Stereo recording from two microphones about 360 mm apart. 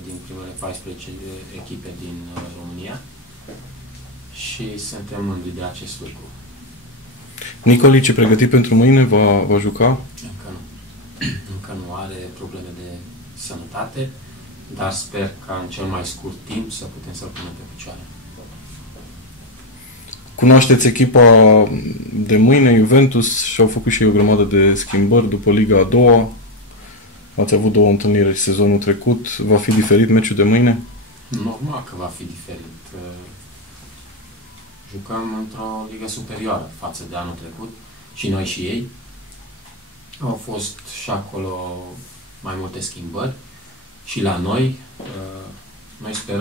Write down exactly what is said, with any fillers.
din primele paisprezece echipe din România și suntem mândri de acest lucru. Nicolici e pregătit pentru mâine? Va, va juca? Încă nu. Încă nu are probleme de sănătate, dar sper ca în cel mai scurt timp să putem să-l punem pe picioare. Cunoașteți echipa de mâine, Juventus, și-au făcut și ei o grămadă de schimbări după Liga a doua. Ați avut două întâlniri sezonul trecut. Va fi diferit meciul de mâine? Normal că va fi diferit. Jucăm într-o ligă superioară față de anul trecut, și noi și ei. Au fost și acolo mai multe schimbări și la noi. Noi sperăm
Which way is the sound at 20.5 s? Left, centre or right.
Left.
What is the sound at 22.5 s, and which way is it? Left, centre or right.
Speech, left.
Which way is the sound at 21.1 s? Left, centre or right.
Left.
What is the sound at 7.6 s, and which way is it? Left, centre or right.
Speech, left.